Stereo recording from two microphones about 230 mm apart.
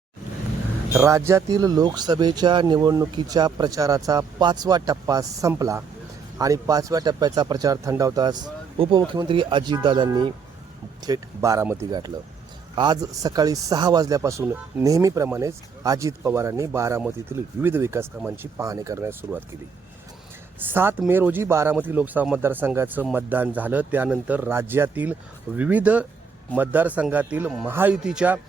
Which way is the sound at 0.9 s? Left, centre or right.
Centre.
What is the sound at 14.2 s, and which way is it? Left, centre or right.
Speech, centre.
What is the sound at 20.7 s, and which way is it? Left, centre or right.
Speech, centre.